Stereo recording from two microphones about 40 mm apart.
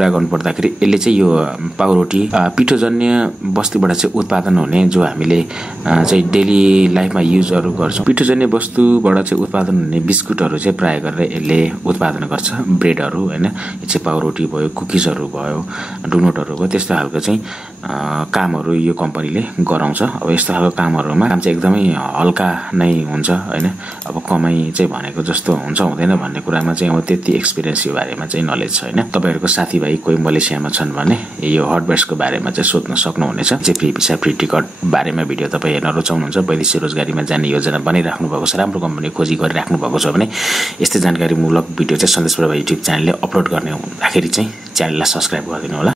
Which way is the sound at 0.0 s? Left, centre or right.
Centre.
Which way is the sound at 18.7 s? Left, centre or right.
Right.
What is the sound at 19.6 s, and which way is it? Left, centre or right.
Speech, right.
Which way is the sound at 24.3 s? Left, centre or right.
Right.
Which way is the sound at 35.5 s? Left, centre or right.
Centre.